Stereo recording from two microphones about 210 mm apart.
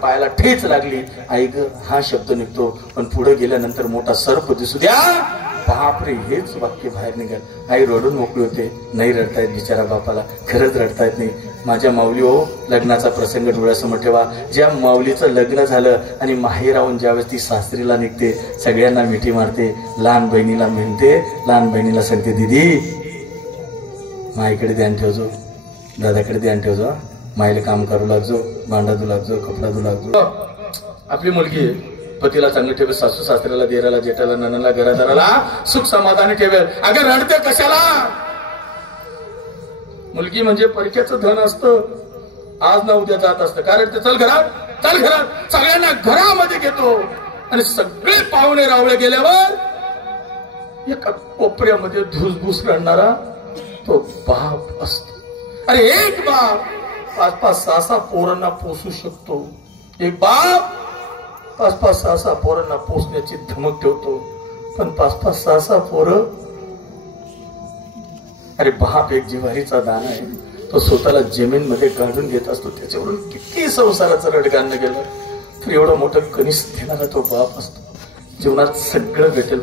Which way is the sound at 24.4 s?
50° right (ahead or behind).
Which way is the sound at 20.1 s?
50° right (ahead or behind).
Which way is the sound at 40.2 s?
55° right (ahead or behind).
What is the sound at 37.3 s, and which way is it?
Speech, 25° right (ahead or behind).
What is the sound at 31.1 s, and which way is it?
A man's voice, 55° right (ahead or behind).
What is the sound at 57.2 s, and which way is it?
Speech, 45° right (ahead or behind).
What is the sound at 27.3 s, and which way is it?
Speech, 50° right (ahead or behind).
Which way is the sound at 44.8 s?
25° right (ahead or behind).